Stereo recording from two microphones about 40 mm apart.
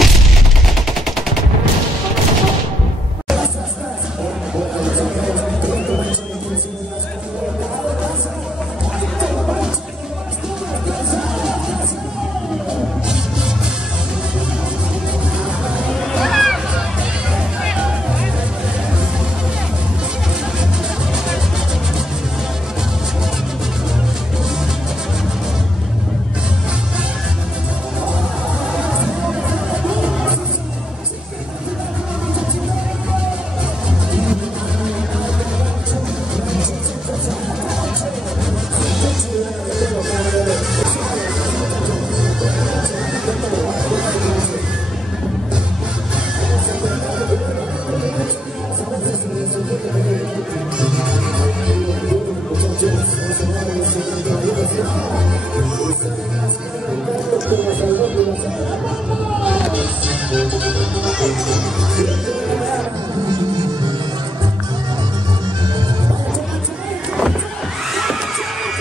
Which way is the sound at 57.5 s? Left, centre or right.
Right.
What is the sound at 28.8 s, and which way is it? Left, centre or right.
Music, right.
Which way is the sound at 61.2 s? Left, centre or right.
Centre.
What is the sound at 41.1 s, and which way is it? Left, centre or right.
Music, centre.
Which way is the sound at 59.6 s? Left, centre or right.
Right.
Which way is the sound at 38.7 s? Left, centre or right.
Centre.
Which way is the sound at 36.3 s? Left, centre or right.
Centre.